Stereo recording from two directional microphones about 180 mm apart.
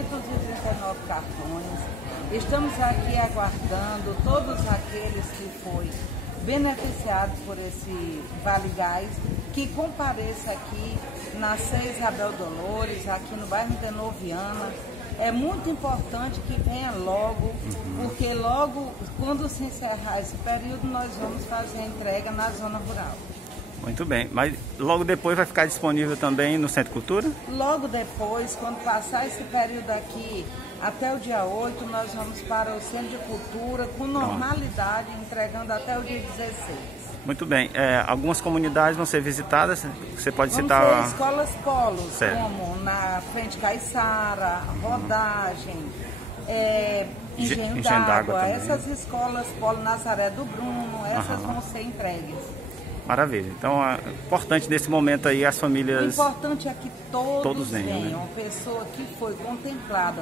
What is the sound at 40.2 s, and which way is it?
Speech, 5° left (ahead or behind).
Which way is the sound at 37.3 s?
Centre (ahead or behind).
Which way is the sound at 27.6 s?
30° left (ahead or behind).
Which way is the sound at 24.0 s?
Centre (ahead or behind).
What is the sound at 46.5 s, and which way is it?
A woman's voice, 30° left (ahead or behind).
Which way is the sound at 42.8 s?
30° left (ahead or behind).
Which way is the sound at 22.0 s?
35° left (ahead or behind).